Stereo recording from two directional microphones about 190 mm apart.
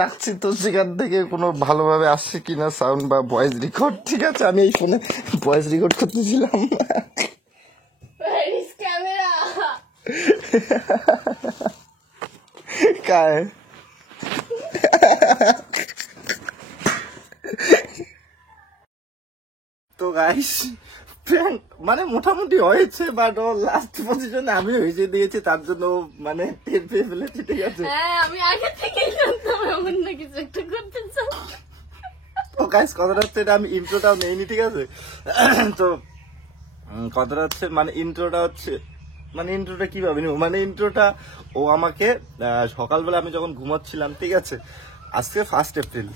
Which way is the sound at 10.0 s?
40° left (ahead or behind).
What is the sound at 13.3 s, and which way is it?
Speech, 15° left (ahead or behind).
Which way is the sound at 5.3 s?
5° left (ahead or behind).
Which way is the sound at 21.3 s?
20° right (ahead or behind).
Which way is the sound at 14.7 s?
35° left (ahead or behind).